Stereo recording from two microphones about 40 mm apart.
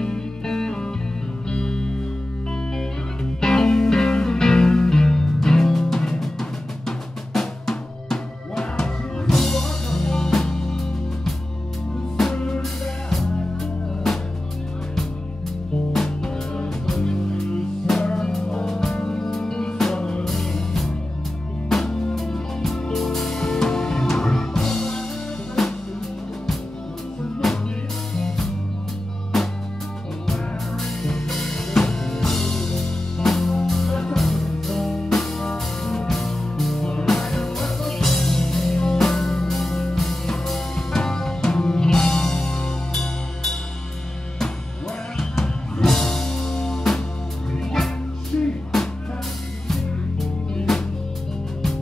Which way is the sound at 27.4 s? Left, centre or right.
Centre.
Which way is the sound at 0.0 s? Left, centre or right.
Centre.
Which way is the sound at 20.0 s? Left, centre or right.
Left.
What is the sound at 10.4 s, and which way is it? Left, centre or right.
Music, centre.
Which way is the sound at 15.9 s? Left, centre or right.
Centre.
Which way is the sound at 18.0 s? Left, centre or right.
Centre.